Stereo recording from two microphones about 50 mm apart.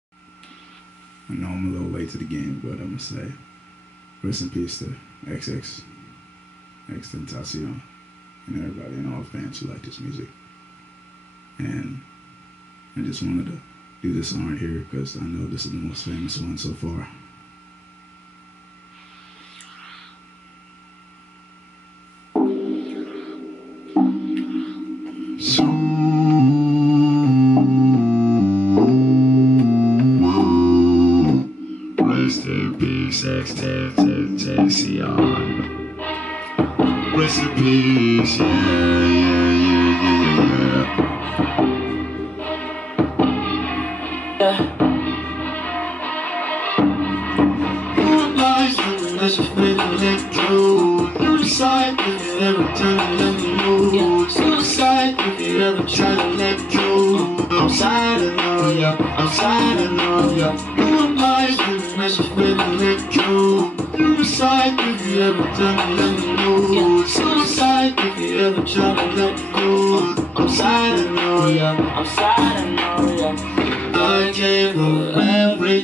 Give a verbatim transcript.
I know I'm a little late to the game, but I'm gonna say rest in peace to X X, XXXTentacion, and everybody and all fans who like this music. And I just wanted to do this song right here because I know this is the most famous one so far. So rest in peace, XXXTentacion. Rest in peace, yeah, yeah, yeah, yeah, yeah. You lies, that's a fake let go. You decide if you ever turn to let me know. Suicide if you ever try to let go. Outside and all, yeah, outside and all, yeah. You lies, that's a fake let go. You decide if you ever turn to let me know. Suicide if you ever try to let go. Outside and all, yeah, outside and all, yeah. I gave up everything.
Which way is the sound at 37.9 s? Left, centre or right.
Left.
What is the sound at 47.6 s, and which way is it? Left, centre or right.
Music, left.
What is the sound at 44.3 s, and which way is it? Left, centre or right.
Music, left.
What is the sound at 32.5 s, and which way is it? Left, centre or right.
Music, centre.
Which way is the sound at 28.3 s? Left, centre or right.
Left.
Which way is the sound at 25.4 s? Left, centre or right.
Left.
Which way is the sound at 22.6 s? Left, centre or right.
Centre.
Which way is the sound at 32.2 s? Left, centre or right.
Left.